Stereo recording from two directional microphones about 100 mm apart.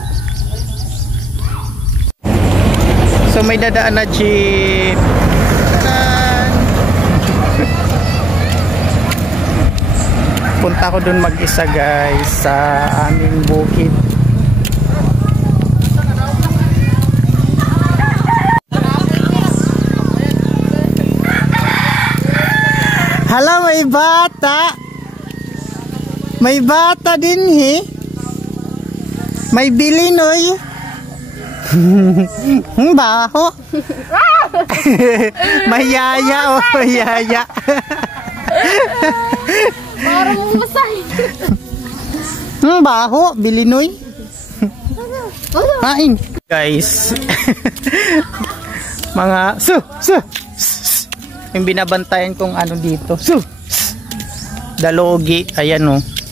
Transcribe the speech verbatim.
So may dadaan na jeep. Punta ko dun mag-isa guys sa aming bukid. Hala, may bata. May bata din eh. May bilinoy. Baho. May yaya o oh, may yaya. Parang umusay. Hmm, baho, bilinoy. Hain. Guys. Mga su, su. Yung binabantayan kong ano dito. Su. Dalogi, ayan oh.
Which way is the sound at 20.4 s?
Centre (ahead or behind).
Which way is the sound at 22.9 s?
35° left (ahead or behind).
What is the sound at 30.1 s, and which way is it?
Speech, 40° left (ahead or behind).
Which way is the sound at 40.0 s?
Centre (ahead or behind).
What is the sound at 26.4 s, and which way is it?
Speech, 40° left (ahead or behind).